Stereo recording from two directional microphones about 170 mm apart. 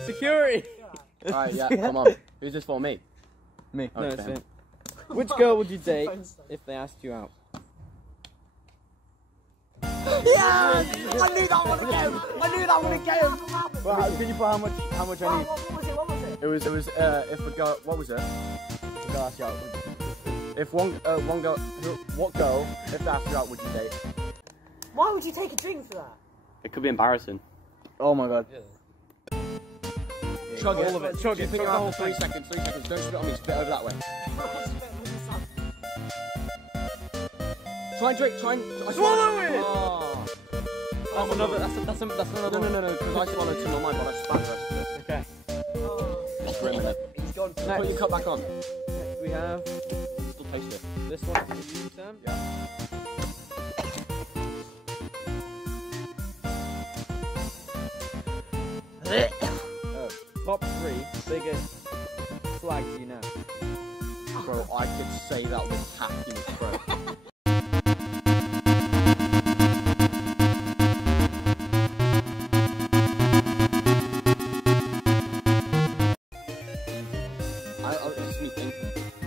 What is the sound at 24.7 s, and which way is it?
Speech, 15° right (ahead or behind).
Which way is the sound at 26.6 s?
25° left (ahead or behind).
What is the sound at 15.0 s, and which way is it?
Speech, 20° right (ahead or behind).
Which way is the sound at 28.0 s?
20° right (ahead or behind).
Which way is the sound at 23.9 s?
Centre (ahead or behind).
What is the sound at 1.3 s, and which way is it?
Speech, 30° right (ahead or behind).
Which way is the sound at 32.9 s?
25° right (ahead or behind).